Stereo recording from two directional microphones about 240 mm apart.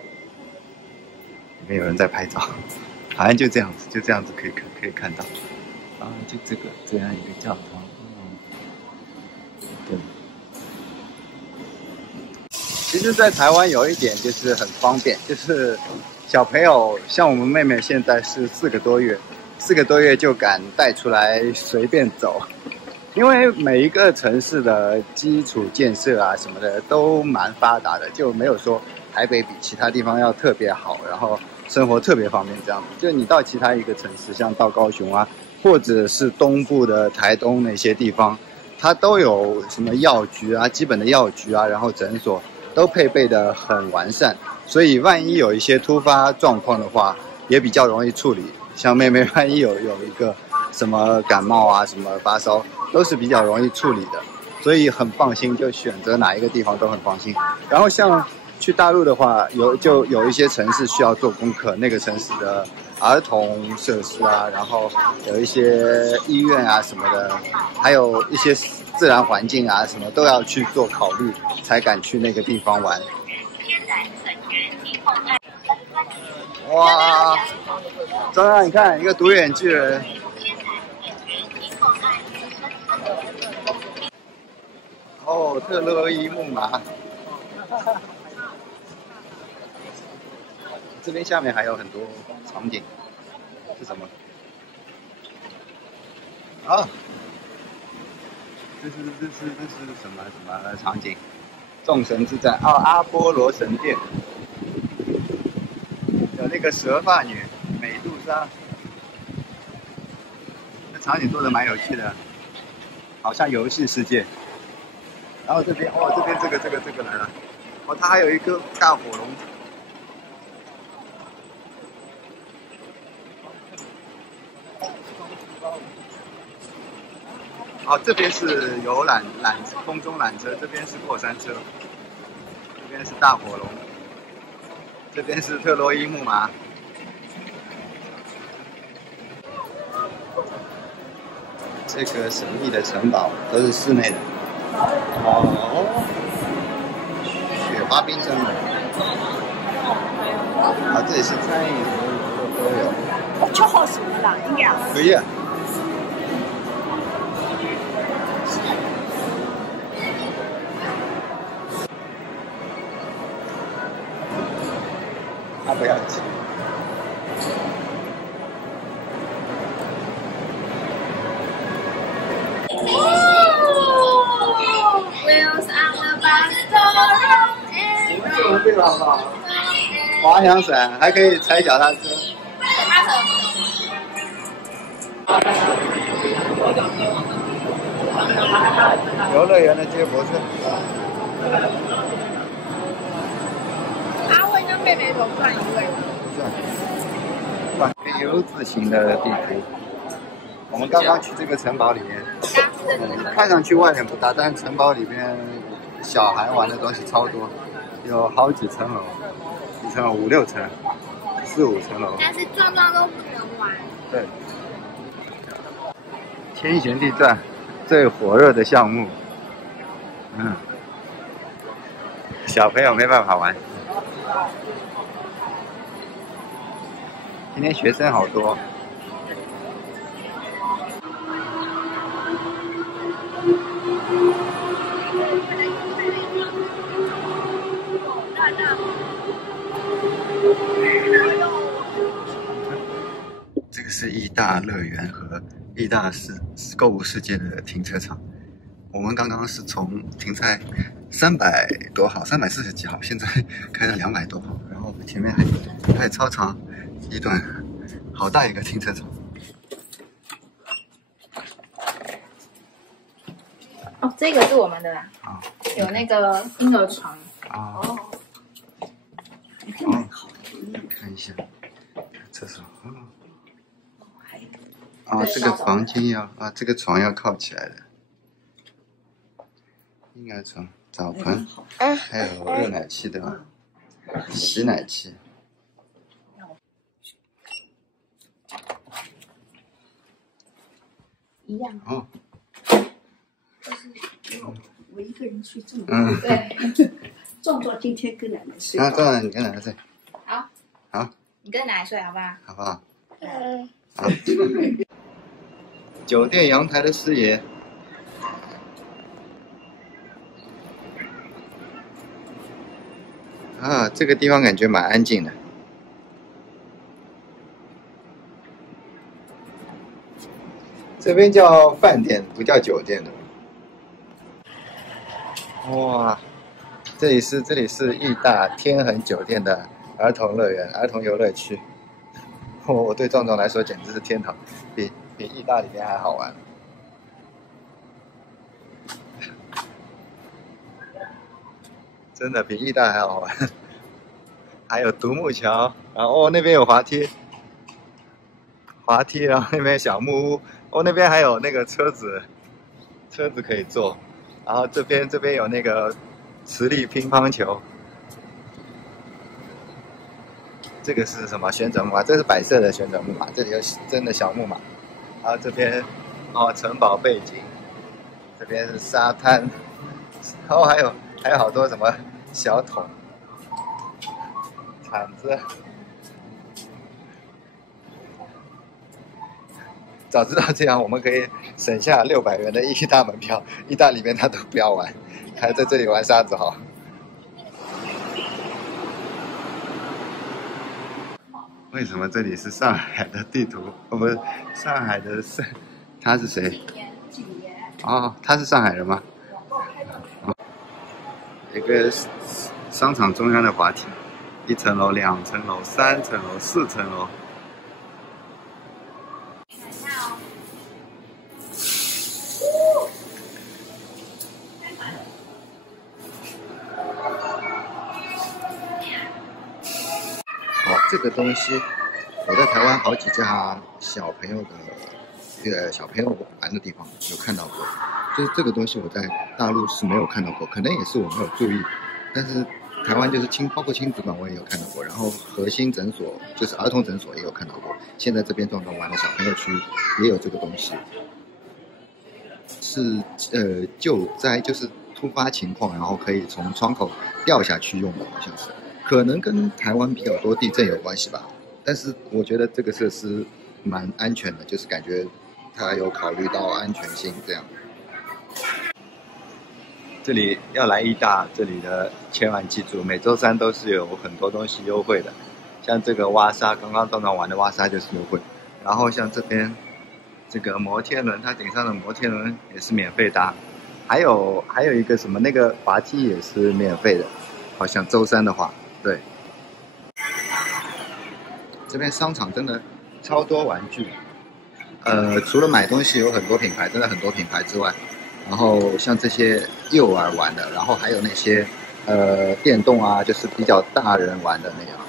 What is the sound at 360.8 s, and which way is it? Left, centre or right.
Speech, centre.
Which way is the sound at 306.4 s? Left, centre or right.
Left.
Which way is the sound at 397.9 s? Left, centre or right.
Centre.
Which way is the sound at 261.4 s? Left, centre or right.
Centre.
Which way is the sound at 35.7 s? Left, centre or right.
Centre.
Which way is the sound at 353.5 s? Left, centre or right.
Centre.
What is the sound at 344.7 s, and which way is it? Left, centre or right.
Speech, centre.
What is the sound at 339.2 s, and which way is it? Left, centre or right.
Cat, centre.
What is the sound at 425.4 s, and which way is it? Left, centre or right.
Speech, centre.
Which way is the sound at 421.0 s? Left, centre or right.
Centre.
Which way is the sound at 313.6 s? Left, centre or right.
Centre.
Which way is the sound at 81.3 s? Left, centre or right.
Right.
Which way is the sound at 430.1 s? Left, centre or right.
Centre.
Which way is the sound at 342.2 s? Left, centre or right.
Centre.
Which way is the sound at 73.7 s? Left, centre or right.
Right.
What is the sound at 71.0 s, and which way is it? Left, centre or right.
Speech, centre.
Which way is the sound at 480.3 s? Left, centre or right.
Centre.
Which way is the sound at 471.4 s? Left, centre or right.
Centre.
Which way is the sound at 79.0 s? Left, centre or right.
Centre.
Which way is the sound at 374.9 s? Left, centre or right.
Centre.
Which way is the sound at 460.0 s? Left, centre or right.
Centre.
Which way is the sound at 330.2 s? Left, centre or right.
Centre.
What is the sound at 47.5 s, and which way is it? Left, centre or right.
Speech, centre.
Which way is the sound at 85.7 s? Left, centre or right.
Centre.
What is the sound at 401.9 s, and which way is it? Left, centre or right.
Speech, left.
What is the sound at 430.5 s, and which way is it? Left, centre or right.
Speech, centre.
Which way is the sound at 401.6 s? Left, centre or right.
Centre.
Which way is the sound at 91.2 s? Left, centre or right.
Centre.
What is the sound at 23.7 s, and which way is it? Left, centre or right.
Speech, centre.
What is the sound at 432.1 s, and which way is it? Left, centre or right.
Speech, centre.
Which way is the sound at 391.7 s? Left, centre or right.
Centre.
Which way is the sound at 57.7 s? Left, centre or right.
Centre.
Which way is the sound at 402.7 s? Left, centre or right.
Centre.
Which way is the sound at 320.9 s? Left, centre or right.
Centre.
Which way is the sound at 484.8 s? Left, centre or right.
Centre.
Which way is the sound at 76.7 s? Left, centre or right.
Centre.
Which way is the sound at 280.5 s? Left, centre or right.
Centre.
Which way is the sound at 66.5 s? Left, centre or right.
Centre.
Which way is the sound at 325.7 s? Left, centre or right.
Centre.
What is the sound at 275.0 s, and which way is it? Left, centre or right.
Speech, centre.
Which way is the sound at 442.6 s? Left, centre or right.
Centre.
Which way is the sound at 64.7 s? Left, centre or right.
Centre.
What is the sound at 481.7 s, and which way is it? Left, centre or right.
Speech, centre.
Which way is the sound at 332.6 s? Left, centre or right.
Centre.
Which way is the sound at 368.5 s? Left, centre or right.
Centre.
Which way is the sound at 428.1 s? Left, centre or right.
Centre.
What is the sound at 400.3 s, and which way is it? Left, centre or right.
Wild animals, centre.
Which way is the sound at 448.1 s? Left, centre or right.
Centre.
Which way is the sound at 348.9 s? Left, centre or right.
Centre.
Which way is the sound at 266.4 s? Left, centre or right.
Centre.